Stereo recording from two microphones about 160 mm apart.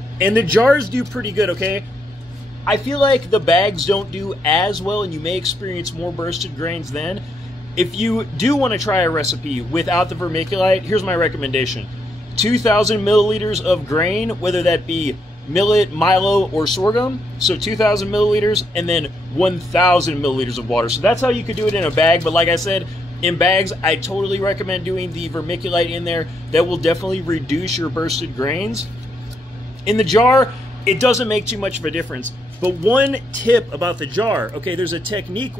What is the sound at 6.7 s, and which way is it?
A man's voice, centre (ahead or behind).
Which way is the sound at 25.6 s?
Centre (ahead or behind).